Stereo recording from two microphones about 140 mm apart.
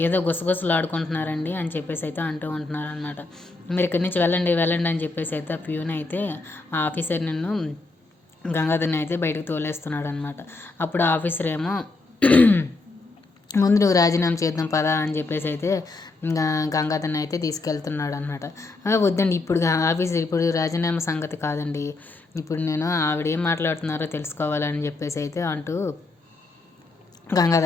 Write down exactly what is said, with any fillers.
ఏదో గుసగుసలాడుకుంటున్నారండి అని చెప్పేసి అయితే అంటూ ఉంటున్నారు అనమాట. మీరు ఇక్కడి నుంచి వెళ్ళండి వెళ్ళండి అని చెప్పేసి అయితే ఆ ప్యూన్ అయితే ఆ ఆఫీసర్ నిన్ను గంగాధర్ని అయితే బయటకు తోలేస్తున్నాడు అనమాట. అప్పుడు ఆఫీసర్ ఏమో ముందు నువ్వు రాజీనామా చేద్దాం పదా అని చెప్పేసి అయితే గంగాధర్ని అయితే తీసుకెళ్తున్నాడు అనమాట. వద్దండి ఇప్పుడు ఆఫీసర్ ఇప్పుడు రాజీనామా సంగతి కాదండి, ఇప్పుడు నేను ఆవిడ ఏం మాట్లాడుతున్నారో తెలుసుకోవాలని చెప్పేసి అయితే అంటూ గంగాధర్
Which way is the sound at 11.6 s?
5° left (ahead or behind).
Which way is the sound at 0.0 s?
15° left (ahead or behind).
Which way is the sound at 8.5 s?
15° left (ahead or behind).